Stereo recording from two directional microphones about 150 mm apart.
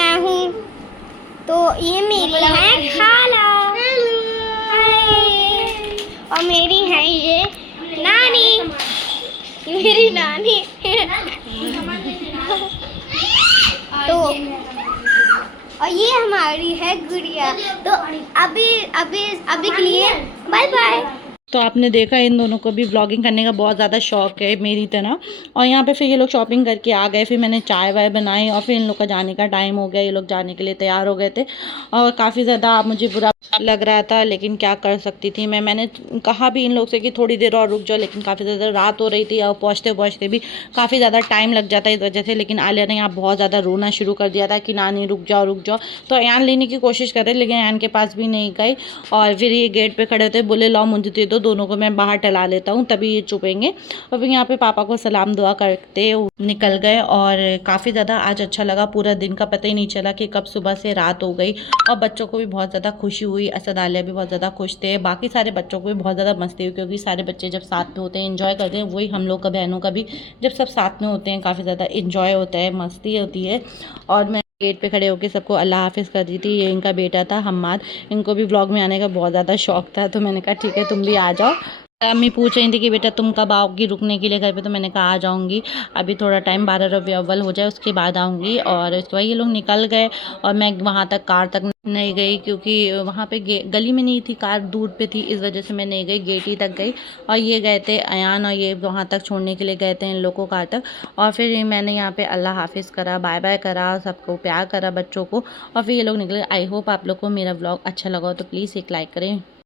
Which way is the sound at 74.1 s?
25° left (ahead or behind).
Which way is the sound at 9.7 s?
Centre (ahead or behind).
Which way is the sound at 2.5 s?
5° left (ahead or behind).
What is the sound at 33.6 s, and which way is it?
Speech, 55° left (ahead or behind).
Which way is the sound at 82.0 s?
50° left (ahead or behind).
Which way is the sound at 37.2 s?
45° left (ahead or behind).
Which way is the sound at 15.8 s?
Centre (ahead or behind).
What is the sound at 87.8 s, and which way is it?
A woman's voice, 40° left (ahead or behind).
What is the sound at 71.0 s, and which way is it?
Speech, 30° left (ahead or behind).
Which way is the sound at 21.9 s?
50° left (ahead or behind).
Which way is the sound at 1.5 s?
10° left (ahead or behind).